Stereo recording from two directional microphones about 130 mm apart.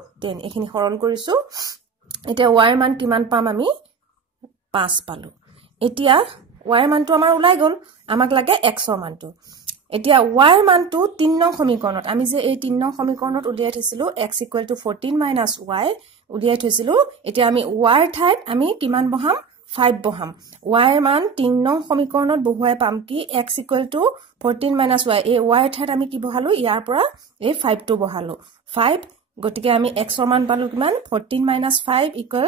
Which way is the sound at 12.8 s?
30° right (ahead or behind).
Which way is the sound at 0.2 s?
40° right (ahead or behind).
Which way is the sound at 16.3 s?
40° right (ahead or behind).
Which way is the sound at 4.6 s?
40° right (ahead or behind).